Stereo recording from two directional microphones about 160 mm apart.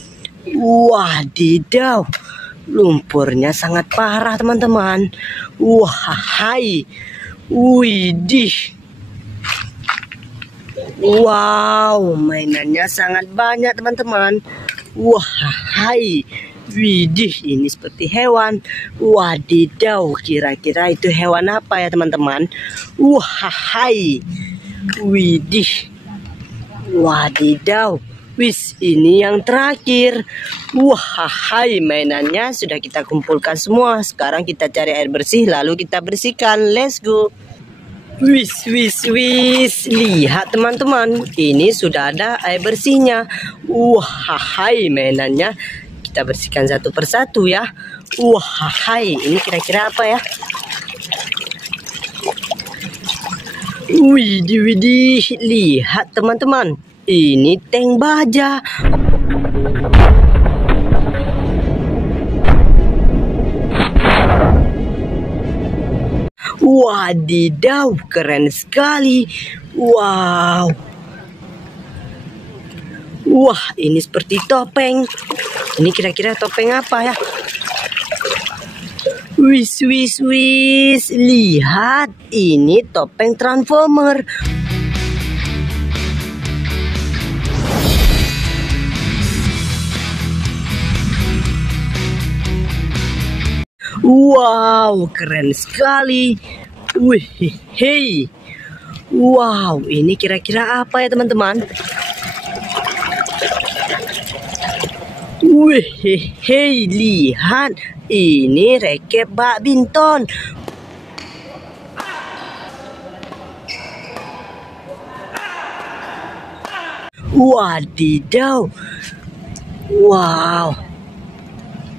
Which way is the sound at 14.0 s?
20° left (ahead or behind).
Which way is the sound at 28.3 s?
5° left (ahead or behind).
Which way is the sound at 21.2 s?
10° left (ahead or behind).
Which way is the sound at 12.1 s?
20° left (ahead or behind).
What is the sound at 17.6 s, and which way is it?
Speech, 25° left (ahead or behind).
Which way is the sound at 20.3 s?
20° left (ahead or behind).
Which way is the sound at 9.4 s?
10° left (ahead or behind).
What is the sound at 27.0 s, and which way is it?
Speech, 25° left (ahead or behind).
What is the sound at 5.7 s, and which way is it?
Speech, 20° left (ahead or behind).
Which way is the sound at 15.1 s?
10° left (ahead or behind).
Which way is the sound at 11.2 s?
5° left (ahead or behind).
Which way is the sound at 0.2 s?
5° left (ahead or behind).